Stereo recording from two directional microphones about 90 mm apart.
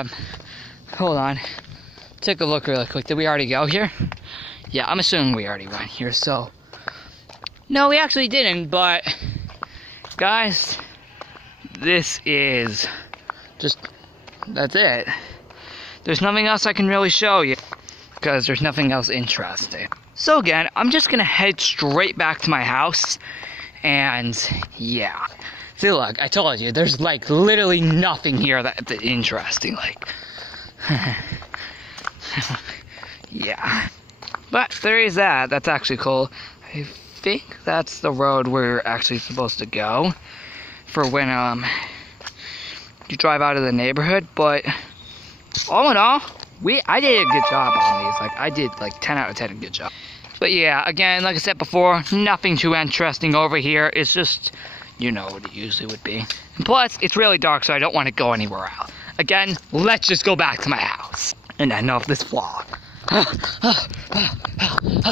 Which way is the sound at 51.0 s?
Centre (ahead or behind).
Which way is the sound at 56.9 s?
20° left (ahead or behind).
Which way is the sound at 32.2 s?
Centre (ahead or behind).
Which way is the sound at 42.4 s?
5° right (ahead or behind).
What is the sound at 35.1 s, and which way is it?
Speech, 20° left (ahead or behind).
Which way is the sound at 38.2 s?
15° left (ahead or behind).